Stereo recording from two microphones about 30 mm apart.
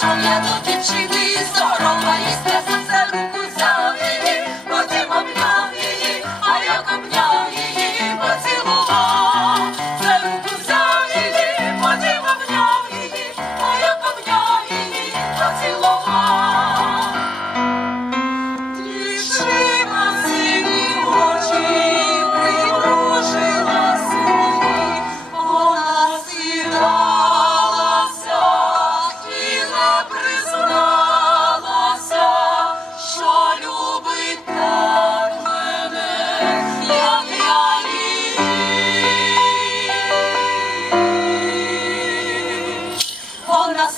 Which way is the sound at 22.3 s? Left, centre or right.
Centre.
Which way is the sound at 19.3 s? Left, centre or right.
Centre.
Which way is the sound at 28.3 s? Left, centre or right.
Centre.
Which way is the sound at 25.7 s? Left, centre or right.
Centre.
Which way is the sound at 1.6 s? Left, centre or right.
Left.